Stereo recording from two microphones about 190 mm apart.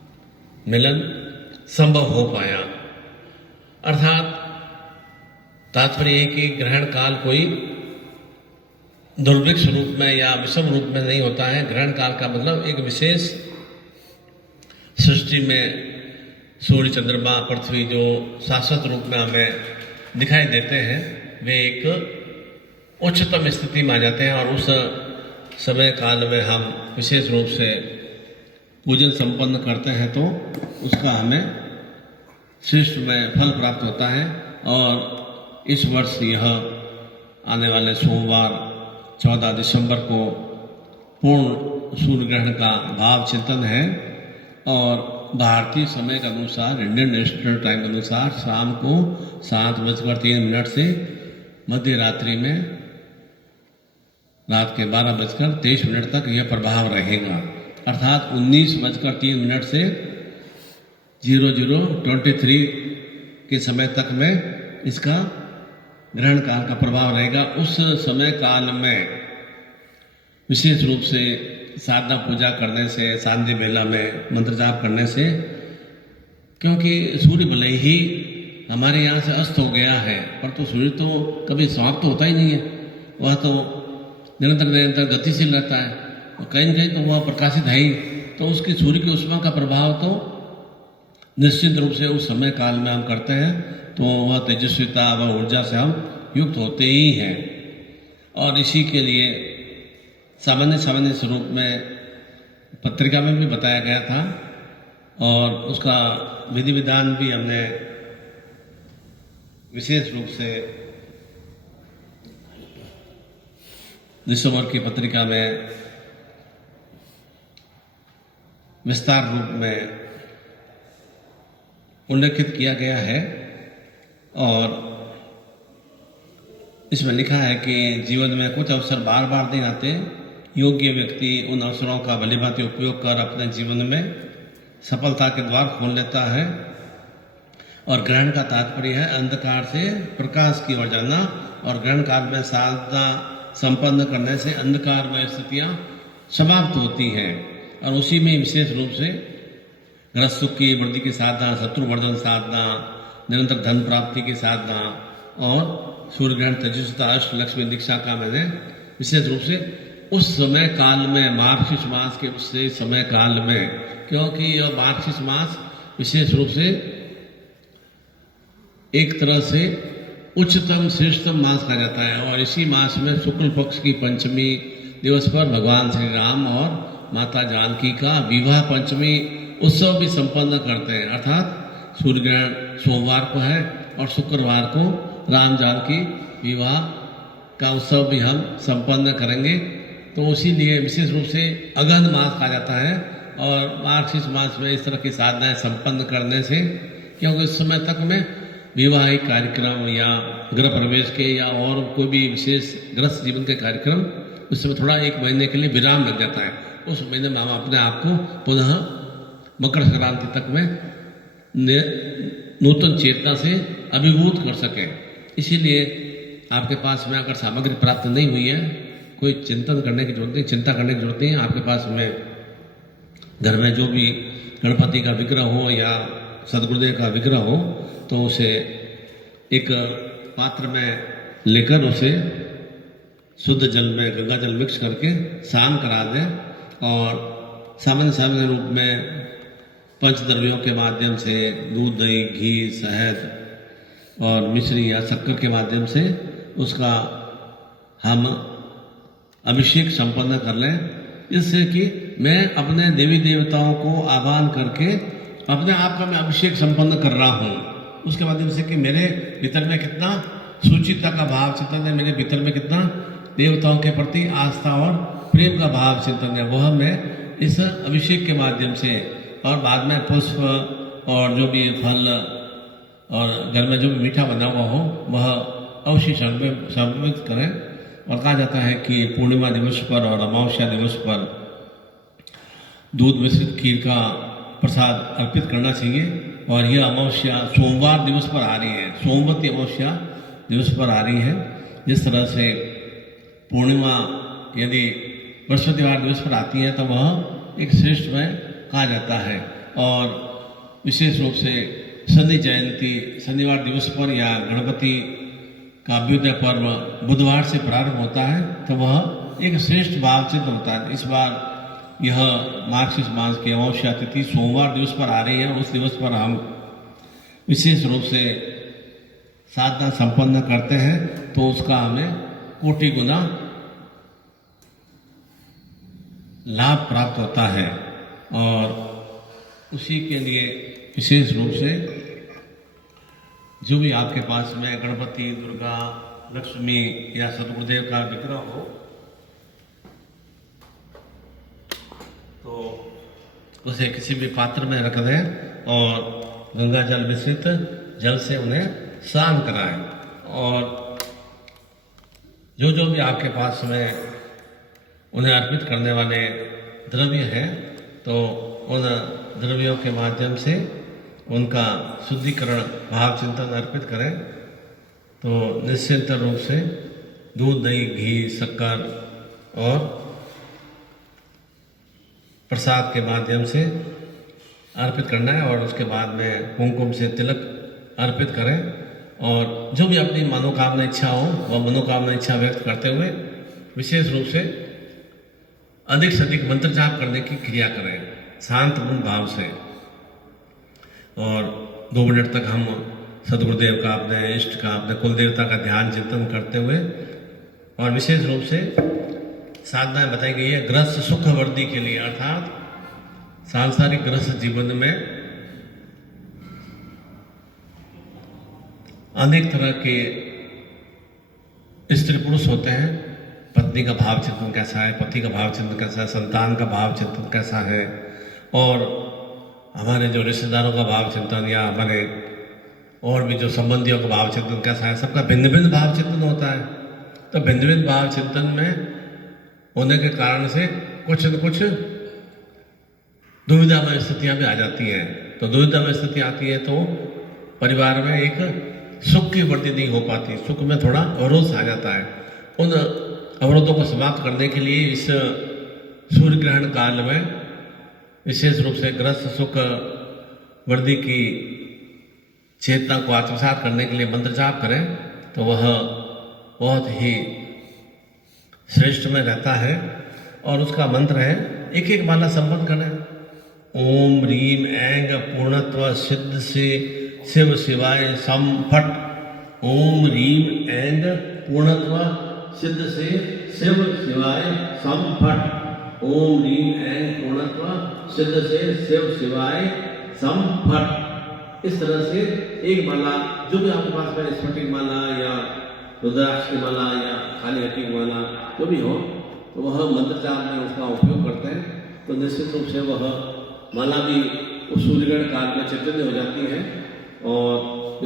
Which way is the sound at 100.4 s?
55° right (ahead or behind).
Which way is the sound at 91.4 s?
55° right (ahead or behind).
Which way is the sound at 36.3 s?
60° right (ahead or behind).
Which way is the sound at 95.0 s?
55° right (ahead or behind).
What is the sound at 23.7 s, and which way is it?
A man's voice, 55° right (ahead or behind).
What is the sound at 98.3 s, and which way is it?
A man's voice, 55° right (ahead or behind).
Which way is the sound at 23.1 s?
55° right (ahead or behind).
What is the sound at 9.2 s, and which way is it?
A man's voice, 55° right (ahead or behind).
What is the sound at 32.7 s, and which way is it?
A man's voice, 60° right (ahead or behind).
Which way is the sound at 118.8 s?
55° right (ahead or behind).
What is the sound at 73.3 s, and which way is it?
A man's voice, 55° right (ahead or behind).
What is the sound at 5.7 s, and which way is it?
A man's voice, 55° right (ahead or behind).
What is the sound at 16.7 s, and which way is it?
A man's voice, 55° right (ahead or behind).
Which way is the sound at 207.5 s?
55° right (ahead or behind).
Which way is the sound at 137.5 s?
55° right (ahead or behind).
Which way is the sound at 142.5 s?
55° right (ahead or behind).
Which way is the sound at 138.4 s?
55° right (ahead or behind).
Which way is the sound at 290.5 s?
45° right (ahead or behind).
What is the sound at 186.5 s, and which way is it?
A man's voice, 50° left (ahead or behind).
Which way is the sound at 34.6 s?
60° right (ahead or behind).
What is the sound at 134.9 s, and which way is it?
A man's voice, 55° right (ahead or behind).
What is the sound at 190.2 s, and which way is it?
A man's voice, 55° right (ahead or behind).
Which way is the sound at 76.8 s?
55° right (ahead or behind).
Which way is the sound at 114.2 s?
55° right (ahead or behind).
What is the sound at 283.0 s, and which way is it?
A man's voice, 45° right (ahead or behind).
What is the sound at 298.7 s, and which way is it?
A man's voice, 50° right (ahead or behind).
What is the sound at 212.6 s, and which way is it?
A man's voice, 60° right (ahead or behind).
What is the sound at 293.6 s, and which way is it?
A man's voice, 45° right (ahead or behind).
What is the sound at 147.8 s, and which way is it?
A man's voice, 55° right (ahead or behind).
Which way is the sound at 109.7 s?
55° right (ahead or behind).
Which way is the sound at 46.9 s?
60° right (ahead or behind).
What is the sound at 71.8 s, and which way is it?
A man's voice, 55° right (ahead or behind).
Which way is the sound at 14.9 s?
55° right (ahead or behind).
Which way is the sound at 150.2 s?
60° right (ahead or behind).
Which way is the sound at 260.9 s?
45° right (ahead or behind).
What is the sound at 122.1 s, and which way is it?
A man's voice, 55° right (ahead or behind).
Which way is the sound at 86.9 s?
55° left (ahead or behind).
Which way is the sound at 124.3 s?
55° right (ahead or behind).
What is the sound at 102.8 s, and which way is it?
A man's voice, 55° right (ahead or behind).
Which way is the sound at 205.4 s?
60° right (ahead or behind).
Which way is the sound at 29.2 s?
55° right (ahead or behind).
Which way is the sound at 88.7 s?
55° right (ahead or behind).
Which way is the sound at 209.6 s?
55° right (ahead or behind).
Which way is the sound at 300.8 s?
50° right (ahead or behind).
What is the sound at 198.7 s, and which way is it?
A man's voice, 55° right (ahead or behind).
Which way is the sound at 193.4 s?
55° right (ahead or behind).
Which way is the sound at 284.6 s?
45° right (ahead or behind).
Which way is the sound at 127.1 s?
55° right (ahead or behind).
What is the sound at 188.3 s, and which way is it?
A man's voice, 60° right (ahead or behind).